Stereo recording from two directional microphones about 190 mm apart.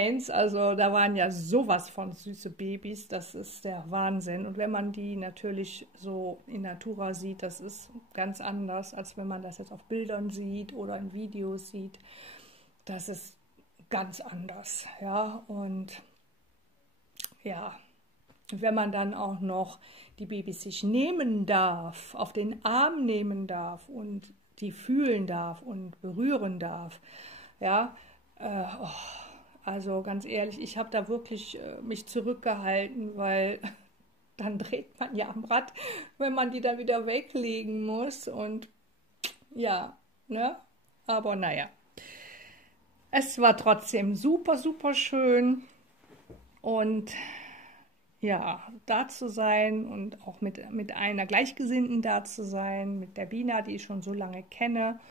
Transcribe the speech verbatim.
Also da waren ja sowas von süße Babys, das ist der Wahnsinn. Und wenn man die natürlich so in Natura sieht, das ist ganz anders, als wenn man das jetzt auf Bildern sieht oder in Videos sieht. Das ist ganz anders, ja. Und ja, wenn man dann auch noch die Babys sich nehmen darf, auf den Arm nehmen darf und die fühlen darf und berühren darf, ja, äh, oh. Also ganz ehrlich, ich habe da wirklich äh, mich zurückgehalten, weil dann dreht man ja am Rad, wenn man die dann wieder weglegen muss. Und ja, ne? Aber naja, es war trotzdem super, super schön. Und ja, da zu sein und auch mit, mit einer Gleichgesinnten da zu sein, mit der Bina, die ich schon so lange kenne.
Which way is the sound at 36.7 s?
30° right (ahead or behind).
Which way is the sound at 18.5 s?
35° right (ahead or behind).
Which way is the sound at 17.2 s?
35° right (ahead or behind).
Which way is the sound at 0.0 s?
35° right (ahead or behind).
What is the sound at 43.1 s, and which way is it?
Speech, 40° right (ahead or behind).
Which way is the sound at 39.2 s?
30° right (ahead or behind).